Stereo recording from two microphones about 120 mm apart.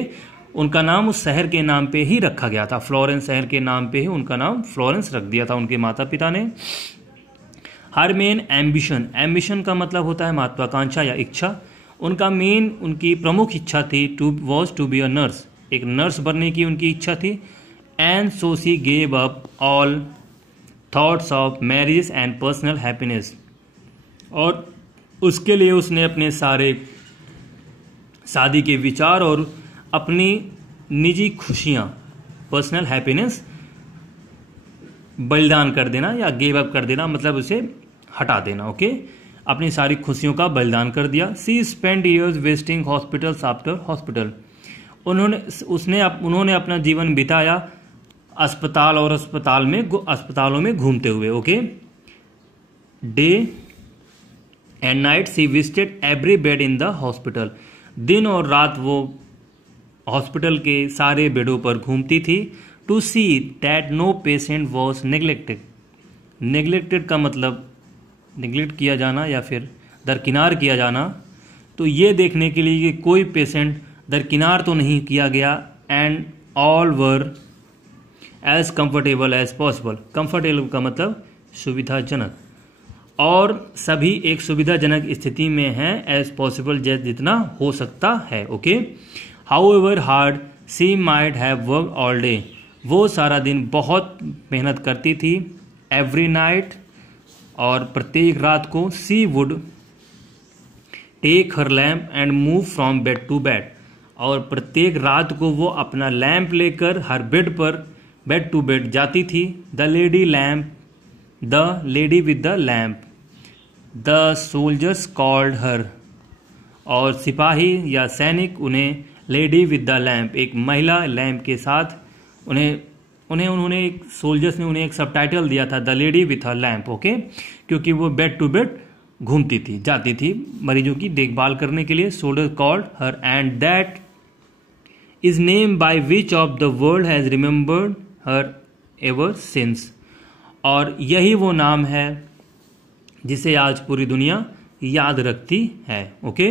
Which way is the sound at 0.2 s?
15° right (ahead or behind).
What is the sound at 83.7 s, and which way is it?
Speech, 20° right (ahead or behind).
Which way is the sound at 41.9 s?
20° right (ahead or behind).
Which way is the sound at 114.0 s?
20° right (ahead or behind).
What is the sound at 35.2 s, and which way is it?
A man's voice, 20° right (ahead or behind).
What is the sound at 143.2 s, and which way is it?
A man's voice, 15° right (ahead or behind).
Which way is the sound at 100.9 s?
20° right (ahead or behind).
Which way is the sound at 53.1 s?
20° right (ahead or behind).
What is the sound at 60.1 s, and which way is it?
A man's voice, 15° right (ahead or behind).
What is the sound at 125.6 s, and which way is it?
A man's voice, 20° right (ahead or behind).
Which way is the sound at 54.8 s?
20° right (ahead or behind).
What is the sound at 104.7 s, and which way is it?
Speech, 20° right (ahead or behind).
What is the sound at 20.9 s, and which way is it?
A man's voice, 15° right (ahead or behind).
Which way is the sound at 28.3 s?
20° right (ahead or behind).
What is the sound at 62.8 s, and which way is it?
A man's voice, 20° right (ahead or behind).